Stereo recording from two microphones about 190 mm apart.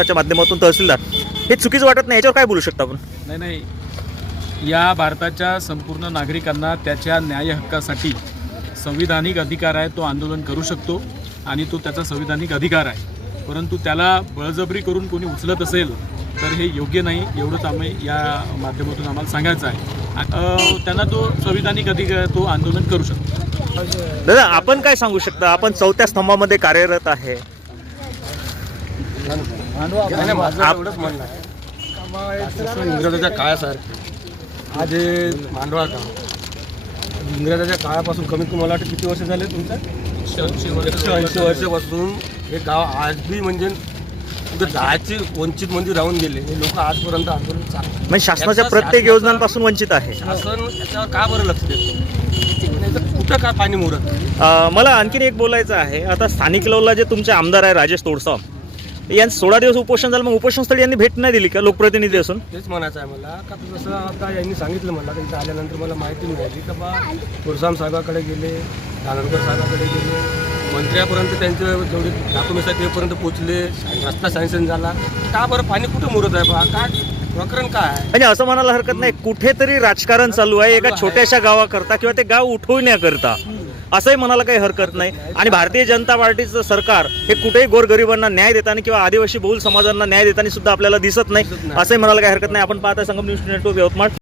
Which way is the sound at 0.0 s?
20° right (ahead or behind).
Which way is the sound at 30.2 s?
Centre (ahead or behind).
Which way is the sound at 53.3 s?
5° right (ahead or behind).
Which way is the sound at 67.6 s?
5° right (ahead or behind).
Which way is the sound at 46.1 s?
30° left (ahead or behind).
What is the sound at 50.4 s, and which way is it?
Speech, 5° right (ahead or behind).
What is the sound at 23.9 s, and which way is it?
Speech, 20° right (ahead or behind).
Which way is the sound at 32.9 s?
Centre (ahead or behind).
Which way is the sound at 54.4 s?
20° right (ahead or behind).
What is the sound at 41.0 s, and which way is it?
Speech, 5° left (ahead or behind).